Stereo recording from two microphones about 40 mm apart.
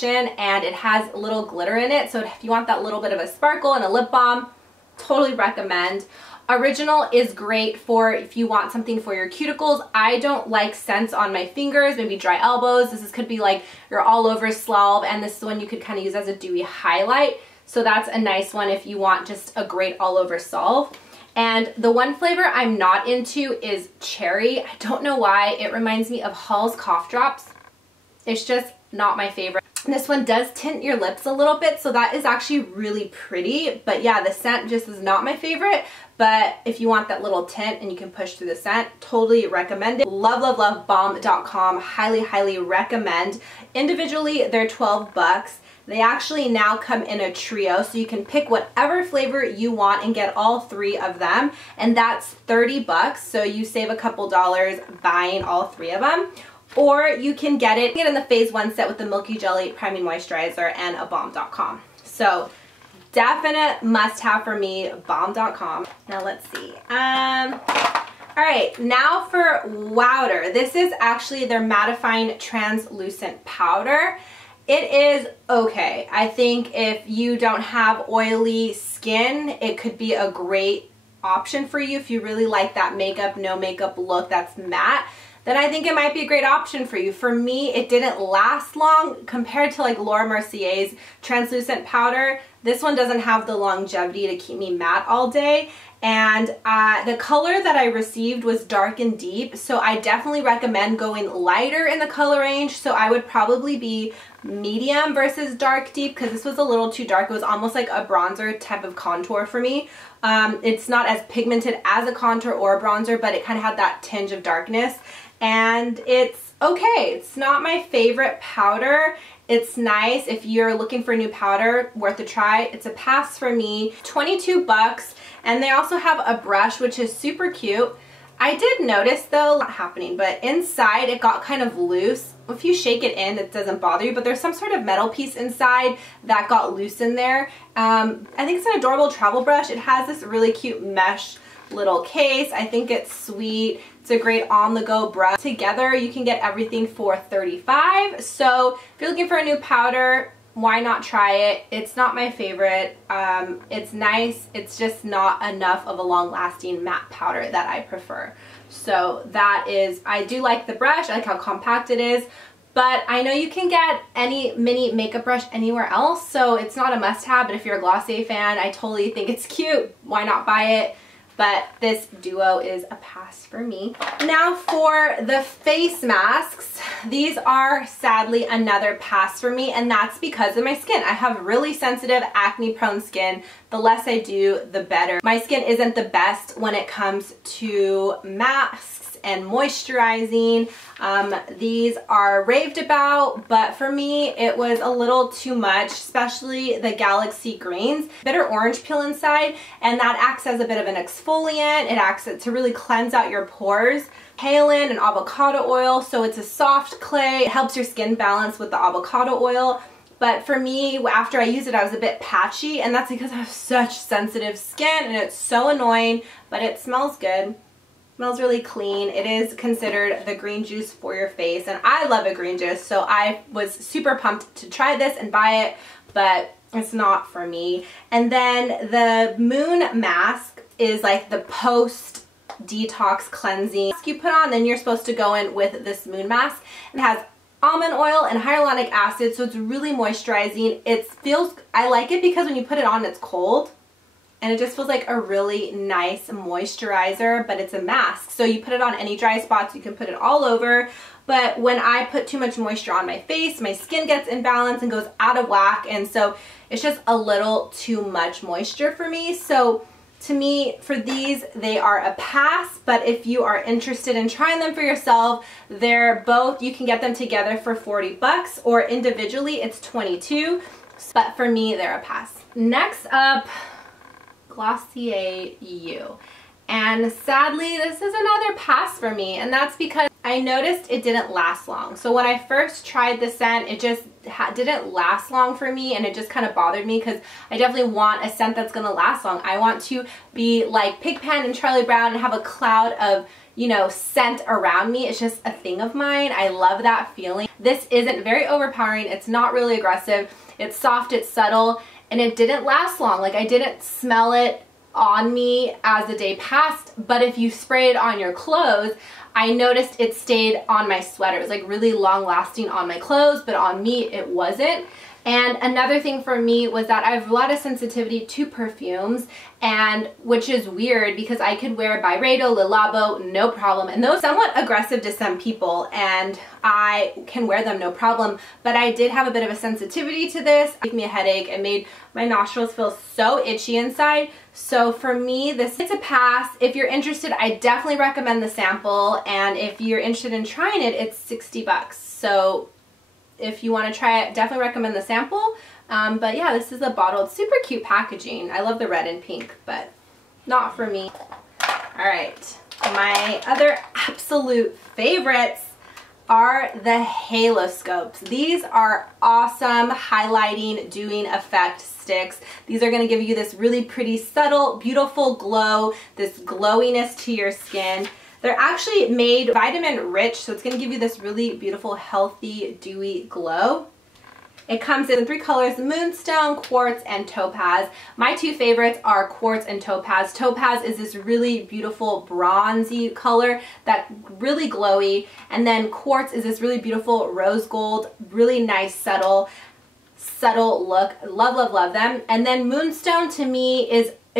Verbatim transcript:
and it has a little glitter in it. So if you want that little bit of a sparkle and a lip balm, totally recommend. Original is great for if you want something for your cuticles. I don't like scents on my fingers, maybe dry elbows. This is, could be like you're all over Slalv, and this is one you could kind of use as a dewy highlight. So that's a nice one if you want just a great all over solve. And the one flavor I'm not into is cherry. I don't know why. It reminds me of Hall's Cough Drops. It's just not my favorite. And this one does tint your lips a little bit, so that is actually really pretty. But yeah, the scent just is not my favorite. But if you want that little tint and you can push through the scent, totally recommend it. Love, love, love balm dot com. Highly, highly recommend. Individually, they're twelve bucks. They actually now come in a trio, so you can pick whatever flavor you want and get all three of them, and that's thirty bucks. So you save a couple dollars buying all three of them. Or you can get it, get in the phase one set with the Milky Jelly Priming Moisturizer and a balm dot com. So definite must have for me, balm dot com. Now let's see. Um, all right, now for Wowder. This is actually their mattifying translucent powder. It is okay. I think if you don't have oily skin, it could be a great option for you. If you really like that makeup, no makeup look that's matte, then I think it might be a great option for you. For me, it didn't last long compared to like Laura Mercier's translucent powder. This one doesn't have the longevity to keep me matte all day. And uh, the color that I received was dark and deep, so I definitely recommend going lighter in the color range. So I would probably be medium versus dark deep, because this was a little too dark. It was almost like a bronzer type of contour for me. Um, it's not as pigmented as a contour or a bronzer, but it kind of had that tinge of darkness. And it's okay. It's not my favorite powder. It's nice if you're looking for a new powder, worth a try. It's a pass for me. twenty-two bucks. And they also have a brush, which is super cute. I did notice though, not happening, but inside it got kind of loose. If you shake it in, it doesn't bother you, but there's some sort of metal piece inside that got loose in there. Um, I think it's an adorable travel brush. It has this really cute mesh little case. I think it's sweet. It's a great on-the-go brush. Together, you can get everything for thirty-five dollars. So if you're looking for a new powder, why not try it? It's not my favorite. Um, it's nice. It's just not enough of a long-lasting matte powder that I prefer. So that is, I do like the brush. I like how compact it is. But I know you can get any mini makeup brush anywhere else, so it's not a must-have. But if you're a Glossier fan, I totally think it's cute. Why not buy it? But this duo is a pass for me. Now for the face masks, these are sadly another pass for me, and that's because of my skin. I have really sensitive, acne-prone skin. The less I do, the better. My skin isn't the best when it comes to masks and moisturizing. Um, these are raved about, but for me it was a little too much, especially the Galaxy Greens. Bitter orange peel inside, and that acts as a bit of an exfoliant. It acts to really cleanse out your pores. Kaolin and avocado oil, so it's a soft clay. It helps your skin balance with the avocado oil. But for me, after I used it, I was a bit patchy, and that's because I have such sensitive skin, and it's so annoying, but it smells good. It smells really clean. It is considered the green juice for your face, and I love a green juice, so I was super pumped to try this and buy it, but it's not for me. And then the Moon Mask is like the post detox cleansing mask you put on, then you're supposed to go in with this Moon Mask. It has almond oil and hyaluronic acid, so it's really moisturizing. It feels, I like it because when you put it on, it's cold, and it just feels like a really nice moisturizer, but it's a mask, so you put it on any dry spots, you can put it all over. But when I put too much moisture on my face, my skin gets imbalanced and goes out of whack, and so it's just a little too much moisture for me. So to me, for these, they are a pass, but if you are interested in trying them for yourself, they're both, you can get them together for forty bucks, or individually it's twenty-two, but for me, they're a pass. Next up, Glossier You. And sadly, this is another pass for me, and that's because I noticed it didn't last long. So when I first tried the scent, it just ha didn't last long for me, and it just kind of bothered me because I definitely want a scent that's going to last long. I want to be like Pigpen and Charlie Brown and have a cloud of, you know, scent around me. It's just a thing of mine. I love that feeling. This isn't very overpowering. It's not really aggressive. It's soft, it's subtle, and it didn't last long. Like, I didn't smell it on me as the day passed, but if you spray it on your clothes, I noticed it stayed on my sweater. It was like really long lasting on my clothes, but on me it wasn't. And another thing for me was that I have a lot of sensitivity to perfumes, and which is weird because I could wear Byredo, Le Labo, no problem, and those are somewhat aggressive to some people, and I can wear them no problem, but I did have a bit of a sensitivity to this. It gave me a headache. It made my nostrils feel so itchy inside. So for me, this is a pass. If you're interested, I definitely recommend the sample, and if you're interested in trying it, it's sixty bucks. So if you want to try it, definitely recommend the sample. Um, but yeah, this is a bottle. It's super cute packaging. I love the red and pink, but not for me. All right, my other absolute favorites are the Halo Scopes. These are awesome highlighting, doing effect sticks. These are going to give you this really pretty, subtle, beautiful glow, this glowiness to your skin. They're actually made vitamin rich, so it's going to give you this really beautiful, healthy, dewy glow. It comes in three colors: Moonstone, Quartz, and Topaz. My two favorites are Quartz and Topaz. Topaz is this really beautiful bronzy color that really glowy, and then Quartz is this really beautiful rose gold, really nice, subtle, subtle look. Love, love, love them. And then Moonstone to me is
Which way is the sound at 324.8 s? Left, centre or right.
Centre.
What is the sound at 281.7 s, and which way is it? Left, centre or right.
A woman's voice, centre.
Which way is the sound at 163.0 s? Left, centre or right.
Centre.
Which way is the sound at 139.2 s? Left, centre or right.
Centre.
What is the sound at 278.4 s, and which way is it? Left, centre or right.
Speech, centre.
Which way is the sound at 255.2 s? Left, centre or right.
Centre.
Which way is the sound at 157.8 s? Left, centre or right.
Centre.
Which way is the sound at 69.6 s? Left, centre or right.
Centre.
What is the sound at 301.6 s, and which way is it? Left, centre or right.
A woman's voice, centre.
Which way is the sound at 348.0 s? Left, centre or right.
Centre.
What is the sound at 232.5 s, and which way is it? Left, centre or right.
Speech, centre.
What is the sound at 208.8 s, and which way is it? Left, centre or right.
A woman's voice, centre.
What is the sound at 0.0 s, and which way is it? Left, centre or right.
Speech, centre.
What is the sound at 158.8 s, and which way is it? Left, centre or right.
A woman's voice, centre.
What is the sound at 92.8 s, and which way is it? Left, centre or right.
A woman's voice, centre.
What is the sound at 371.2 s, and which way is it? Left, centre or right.
A woman's voice, centre.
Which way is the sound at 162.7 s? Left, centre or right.
Centre.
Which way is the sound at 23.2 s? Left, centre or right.
Centre.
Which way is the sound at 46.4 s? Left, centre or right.
Centre.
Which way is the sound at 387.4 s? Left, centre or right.
Centre.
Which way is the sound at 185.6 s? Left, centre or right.
Centre.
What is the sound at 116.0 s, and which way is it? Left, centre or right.
A woman's voice, centre.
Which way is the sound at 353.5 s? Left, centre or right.
Centre.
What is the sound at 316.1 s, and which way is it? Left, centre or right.
A woman's voice, centre.